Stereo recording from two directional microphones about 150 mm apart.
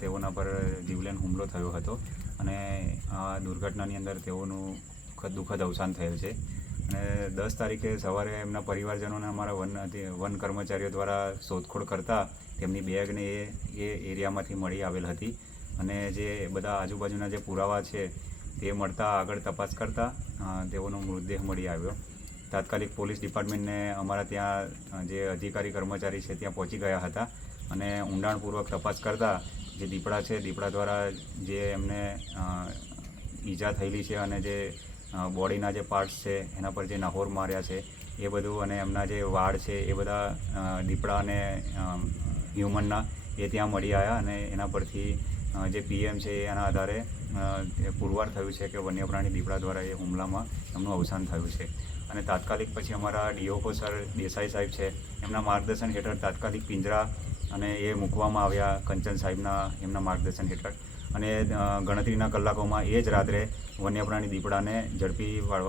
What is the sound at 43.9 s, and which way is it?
Speech, 5° right (ahead or behind).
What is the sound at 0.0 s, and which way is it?
Speech, 5° right (ahead or behind).